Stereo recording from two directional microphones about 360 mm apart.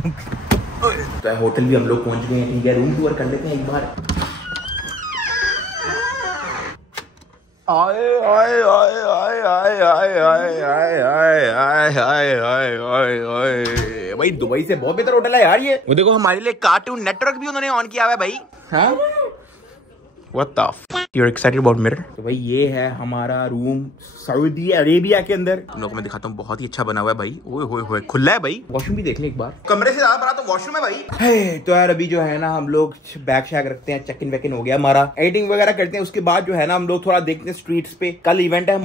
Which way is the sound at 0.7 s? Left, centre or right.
Centre.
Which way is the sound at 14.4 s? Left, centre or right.
Left.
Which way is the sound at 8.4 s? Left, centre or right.
Centre.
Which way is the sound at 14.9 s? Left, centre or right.
Centre.